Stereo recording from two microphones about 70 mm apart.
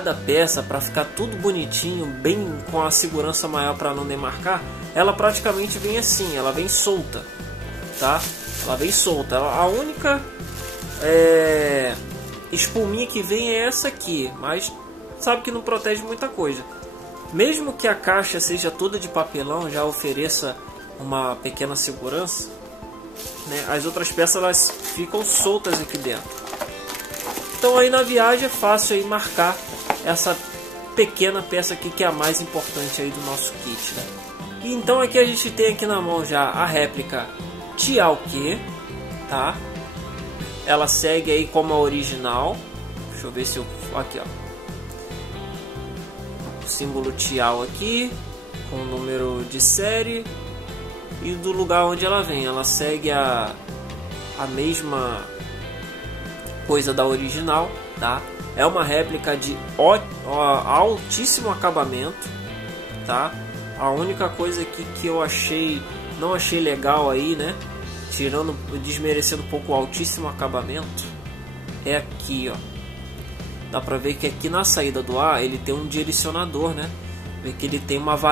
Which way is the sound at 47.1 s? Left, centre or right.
Right.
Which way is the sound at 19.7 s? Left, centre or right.
Right.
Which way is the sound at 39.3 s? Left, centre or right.
Right.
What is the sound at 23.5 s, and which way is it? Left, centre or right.
Speech, right.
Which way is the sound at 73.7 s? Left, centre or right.
Right.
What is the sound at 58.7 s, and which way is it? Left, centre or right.
Speech, right.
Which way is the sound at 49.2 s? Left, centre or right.
Right.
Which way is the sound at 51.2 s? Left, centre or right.
Right.